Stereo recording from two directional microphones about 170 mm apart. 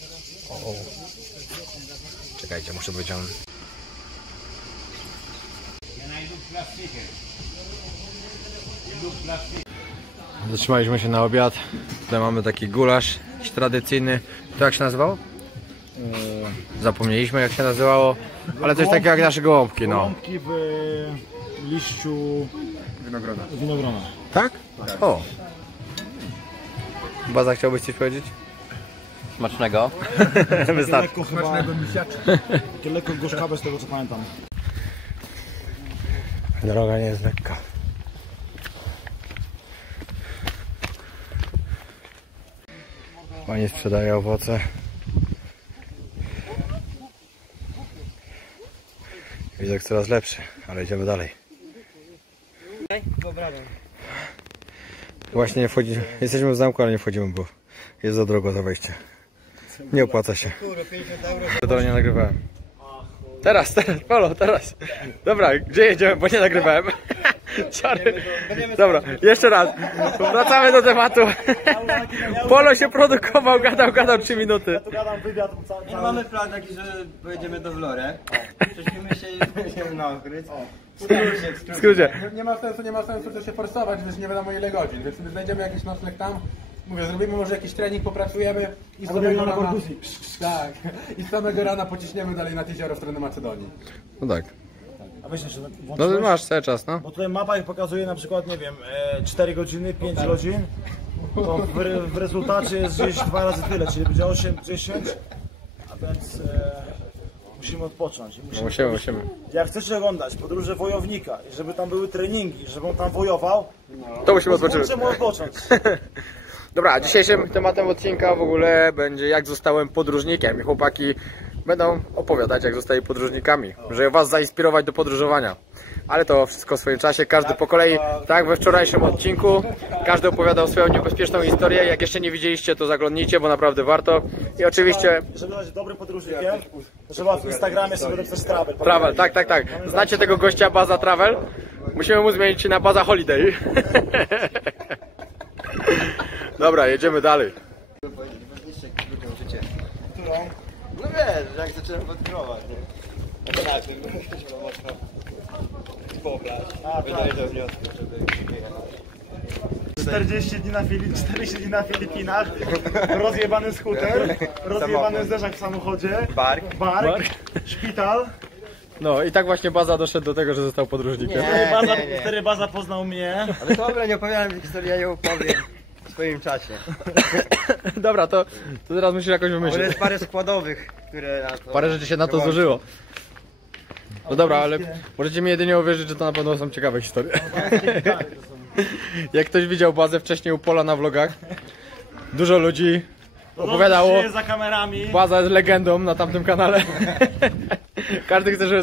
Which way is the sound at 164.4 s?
15° left (ahead or behind).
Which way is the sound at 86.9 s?
20° left (ahead or behind).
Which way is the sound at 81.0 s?
10° left (ahead or behind).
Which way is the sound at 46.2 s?
Centre (ahead or behind).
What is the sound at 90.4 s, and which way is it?
Speech, 15° left (ahead or behind).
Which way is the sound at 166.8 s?
5° right (ahead or behind).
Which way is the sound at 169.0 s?
10° right (ahead or behind).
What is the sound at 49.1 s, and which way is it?
Speech, 5° left (ahead or behind).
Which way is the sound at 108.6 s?
25° left (ahead or behind).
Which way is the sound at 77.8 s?
10° left (ahead or behind).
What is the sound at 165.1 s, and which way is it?
Speech, centre (ahead or behind).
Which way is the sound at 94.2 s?
5° left (ahead or behind).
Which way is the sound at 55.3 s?
10° right (ahead or behind).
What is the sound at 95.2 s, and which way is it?
A man's voice, 10° right (ahead or behind).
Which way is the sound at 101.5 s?
10° right (ahead or behind).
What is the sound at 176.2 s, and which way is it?
Speech, 10° left (ahead or behind).